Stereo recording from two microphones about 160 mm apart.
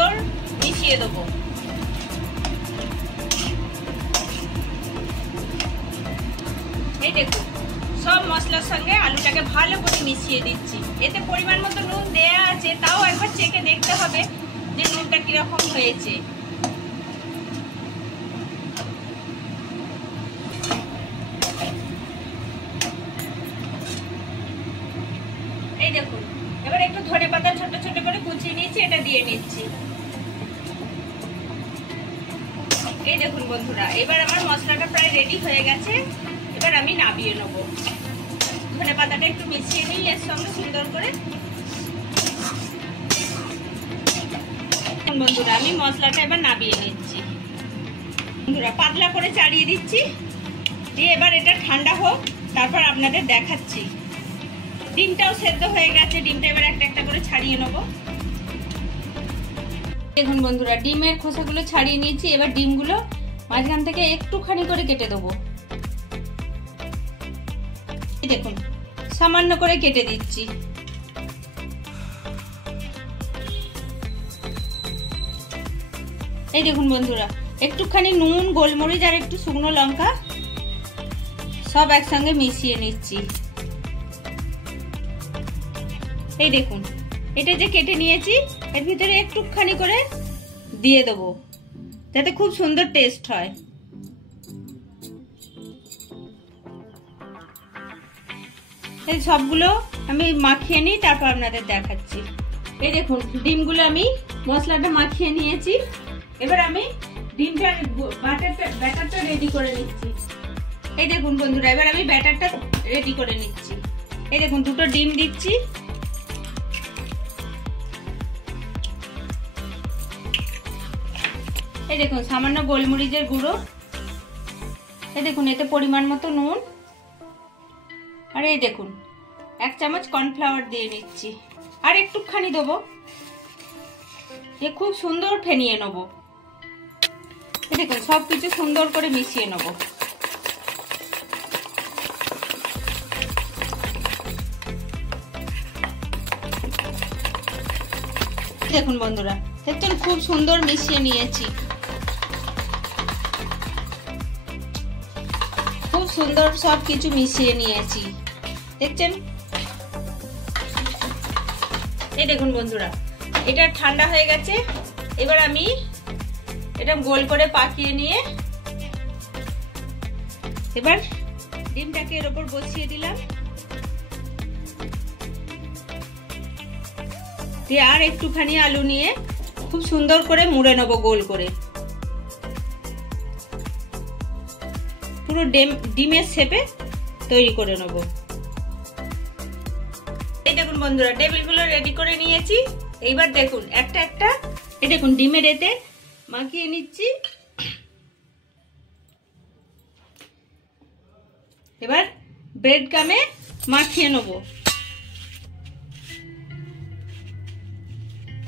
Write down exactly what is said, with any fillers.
মিশিয়ে দেবো। এই দেখুন সব মশলার সঙ্গে আলুটাকে ভালো করে মিশিয়ে দিচ্ছি। এতে পরিমাণ মতো নুন দেয়া আছে, তাও একবার চেখে দেখতে হবে যে নুনটা কিরকম হয়েছে। এই দেখুন এবার একটু ধনে পাতা ছোট ছোট করে কুচিয়ে নিয়েছি, এটা দিয়ে নিচ্ছি। এই দেখুন বন্ধুরা, এবার আমার মশলাটা প্রায় রেডি হয়ে গেছে। এবার আমি নামিয়ে নেব। ধনে পাতাটা একটু মিশিয়ে নিই এর সঙ্গে সুন্দর করে। বন্ধুরা আমি মশলাটা এবার নামিয়ে নিচ্ছি। বন্ধুরা পাতলা করে চাড়িয়ে দিচ্ছি, দিয়ে এবার এটা ঠান্ডা হোক, তারপর আপনাদের দেখাচ্ছি। ডিমটাও সেদ্ধ হয়ে গেছে, ডিমটা এবার একটা একটা করে ছাড়িয়ে নেব। দেখুন বন্ধুরা ডিমের খোসাগুলো ছাড়িয়ে নিয়েছি, এবার ডিমগুলো মাঝখান থেকে একটুখানি করে কেটে দেবো। দেখুন সামান্য করে কেটে দিচ্ছি। এই দেখুন বন্ধুরা একটুখানি নুন, গোলমরিচ আর একটু শুকনো লঙ্কা সব একসঙ্গে মিশিয়ে নিচ্ছি। এই দেখুন এটা যে কেটে নিয়েছি এর ভিতরে একটুখানি করে দিয়ে দেবো, যাতে খুব সুন্দর টেস্ট হয়। এই সবগুলো আমি মাখিয়ে নিই, তারপর আপনাদের দেখাচ্ছি। এই দেখুন ডিমগুলো আমি মশলাটা মাখিয়ে নিয়েছি, এবার আমি ডিমটা ব্যাটারটা ব্যাটারটা রেডি করে নিচ্ছি। এই দেখুন বন্ধুরা এবার আমি ব্যাটারটা রেডি করে নিচ্ছি। এই দেখুন দুটো ডিম দিচ্ছি, এই দেখুন সামান্য গোলমরিচের গুঁড়ো, এই দেখুন এতে পরিমাণ মতো নুন, আর এই দেখুন এক চামচ কর্নফ্লাওয়ার দিয়ে নিচ্ছি, আর একটুখানি দেবো, দিয়ে খুব সুন্দর ফেনিয়ে নেব। এই দেখুন সব কিছু সুন্দর করে মিশিয়ে নেব। দেখুন বন্ধুরা দেখুন খুব সুন্দর মিশিয়ে নিয়েছি, খুব সুন্দর সব কিছু মিশিয়ে নিয়েছি দেখছেন। এই দেখুন বন্ধুরা এটা ঠান্ডা হয়ে গেছে, এবার আমি এটা গোল করে পাকিয়ে নিয়ে এবার ডিমটাকে এর উপর বসিয়ে দিলাম, দিয়ে আর একটুখানি আলু নিয়ে খুব সুন্দর করে মুড়ে নেবো গোল করে। পুরো ডিমের শেপে তৈরি করে নেব। এই দেখুন বন্ধুরা টেবিলগুলো রেডি করে নিয়েছি, এইবার দেখুন একটা একটা এই দেখুন ডিমের এতে মাখিয়ে নিচ্ছি। এবার ব্রেড গামে মাখিয়ে নেব।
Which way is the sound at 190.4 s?
25° left (ahead or behind).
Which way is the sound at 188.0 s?
Centre (ahead or behind).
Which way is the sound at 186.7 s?
Centre (ahead or behind).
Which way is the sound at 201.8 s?
70° left (ahead or behind).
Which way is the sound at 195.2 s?
55° left (ahead or behind).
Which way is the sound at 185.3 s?
65° left (ahead or behind).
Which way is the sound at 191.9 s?
30° left (ahead or behind).